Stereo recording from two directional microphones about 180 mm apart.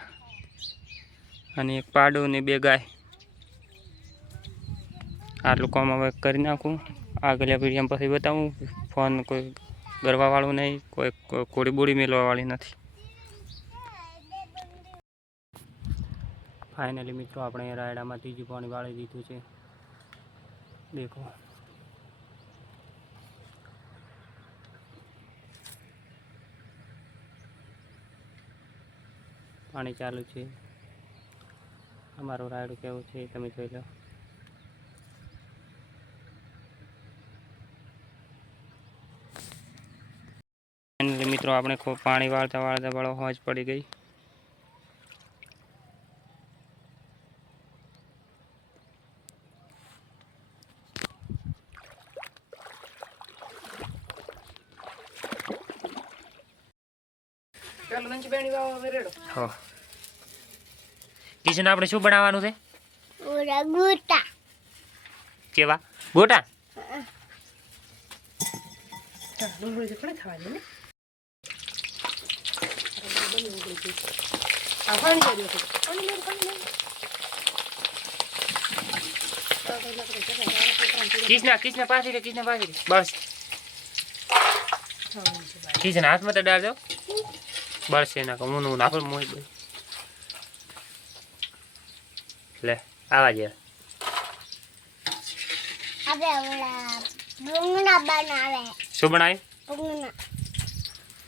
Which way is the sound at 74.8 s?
15° left (ahead or behind).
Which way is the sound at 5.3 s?
Centre (ahead or behind).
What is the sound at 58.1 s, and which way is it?
A man's voice, centre (ahead or behind).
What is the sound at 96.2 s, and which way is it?
A child's voice, 5° right (ahead or behind).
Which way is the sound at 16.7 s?
10° right (ahead or behind).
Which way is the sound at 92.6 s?
10° left (ahead or behind).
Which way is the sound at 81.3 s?
10° left (ahead or behind).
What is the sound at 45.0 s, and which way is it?
Boat, 20° left (ahead or behind).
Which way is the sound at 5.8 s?
15° right (ahead or behind).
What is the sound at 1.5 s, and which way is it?
Speech, centre (ahead or behind).